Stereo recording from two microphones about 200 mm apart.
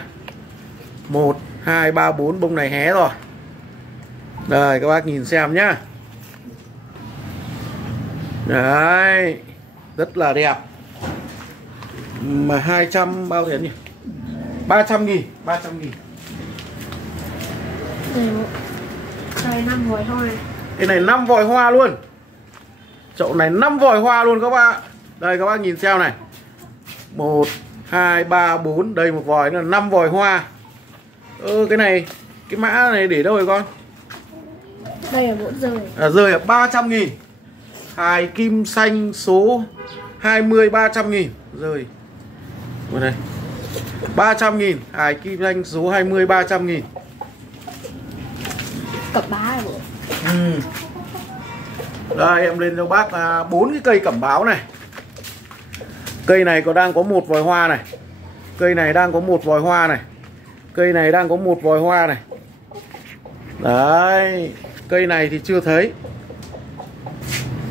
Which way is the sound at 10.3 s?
10° right (ahead or behind).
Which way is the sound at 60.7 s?
10° right (ahead or behind).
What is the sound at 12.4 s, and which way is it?
Speech, 15° right (ahead or behind).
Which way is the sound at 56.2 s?
5° left (ahead or behind).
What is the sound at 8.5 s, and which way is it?
Speech, 5° right (ahead or behind).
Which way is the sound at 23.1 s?
15° right (ahead or behind).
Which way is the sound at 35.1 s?
20° left (ahead or behind).